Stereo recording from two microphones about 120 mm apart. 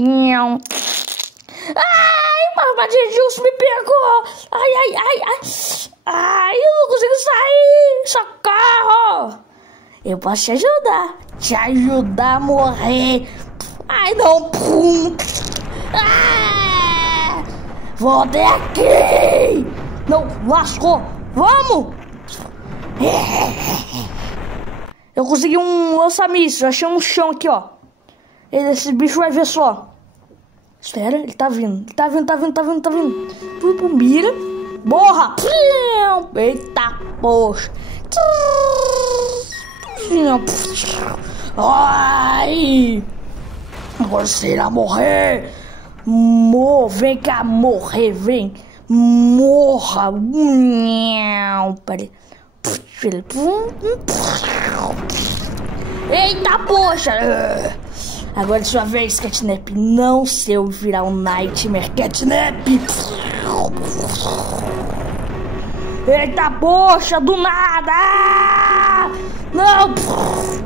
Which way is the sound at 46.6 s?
35° right (ahead or behind).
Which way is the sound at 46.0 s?
20° right (ahead or behind).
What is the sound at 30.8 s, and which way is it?
Speech, 30° right (ahead or behind).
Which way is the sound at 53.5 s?
25° right (ahead or behind).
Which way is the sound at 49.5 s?
35° right (ahead or behind).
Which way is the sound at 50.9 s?
40° right (ahead or behind).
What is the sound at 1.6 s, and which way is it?
A woman's voice, 30° right (ahead or behind).